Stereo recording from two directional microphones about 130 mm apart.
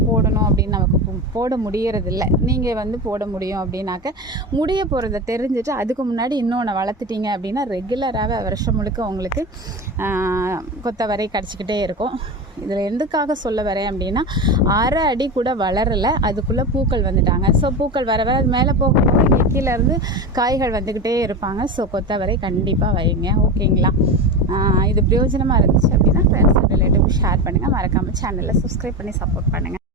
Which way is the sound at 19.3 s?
20° right (ahead or behind).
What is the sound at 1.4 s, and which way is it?
Speech, 30° right (ahead or behind).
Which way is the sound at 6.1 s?
35° right (ahead or behind).